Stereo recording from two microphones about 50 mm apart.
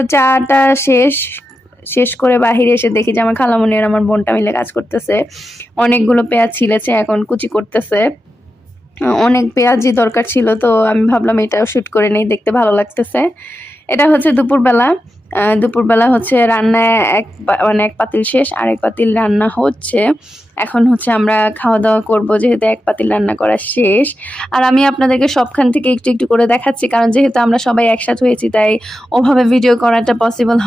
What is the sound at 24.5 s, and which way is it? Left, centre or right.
A woman's voice, centre.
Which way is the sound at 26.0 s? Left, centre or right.
Left.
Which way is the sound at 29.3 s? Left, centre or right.
Centre.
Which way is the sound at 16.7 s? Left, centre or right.
Left.